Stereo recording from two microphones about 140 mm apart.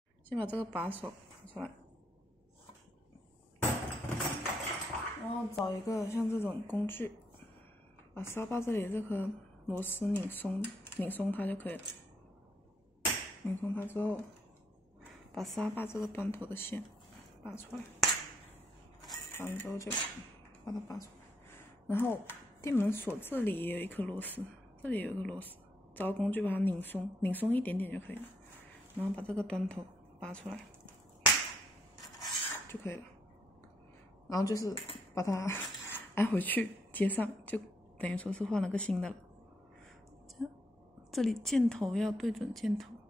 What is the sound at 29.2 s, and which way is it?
Speech, 5° left (ahead or behind).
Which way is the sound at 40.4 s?
Centre (ahead or behind).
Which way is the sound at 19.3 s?
15° left (ahead or behind).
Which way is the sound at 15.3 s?
Centre (ahead or behind).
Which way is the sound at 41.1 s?
Centre (ahead or behind).